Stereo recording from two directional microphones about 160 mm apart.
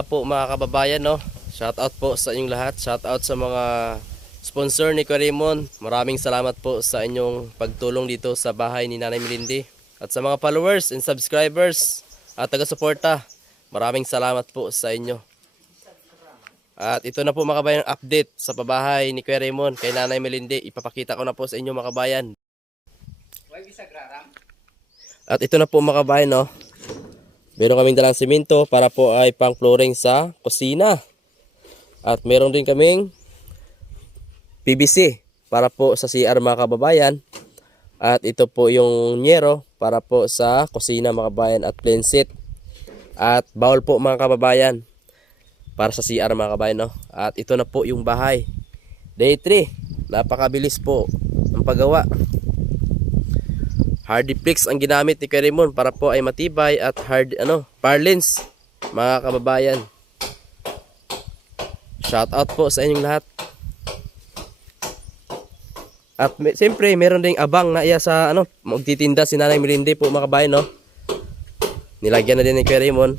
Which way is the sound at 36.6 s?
20° left (ahead or behind).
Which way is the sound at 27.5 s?
35° left (ahead or behind).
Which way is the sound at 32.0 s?
40° left (ahead or behind).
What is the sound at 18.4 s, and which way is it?
Speech, 5° left (ahead or behind).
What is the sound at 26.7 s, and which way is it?
Drawer open or close, 15° left (ahead or behind).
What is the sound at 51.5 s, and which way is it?
Speech, 15° right (ahead or behind).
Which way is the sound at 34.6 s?
20° left (ahead or behind).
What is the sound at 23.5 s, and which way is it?
Speech, 10° left (ahead or behind).